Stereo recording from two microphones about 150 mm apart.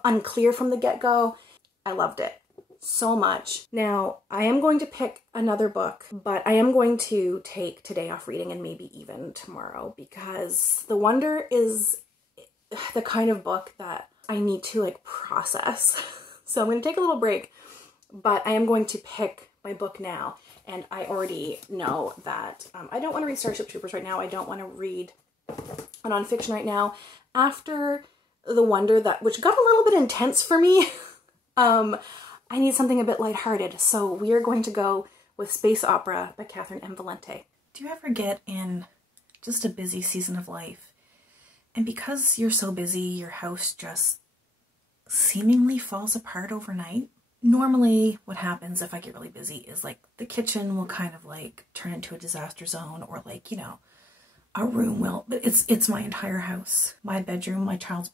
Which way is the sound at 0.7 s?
30° right (ahead or behind).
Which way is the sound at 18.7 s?
30° right (ahead or behind).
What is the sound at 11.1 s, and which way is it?
Speech, 25° right (ahead or behind).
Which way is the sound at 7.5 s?
20° right (ahead or behind).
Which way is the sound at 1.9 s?
20° right (ahead or behind).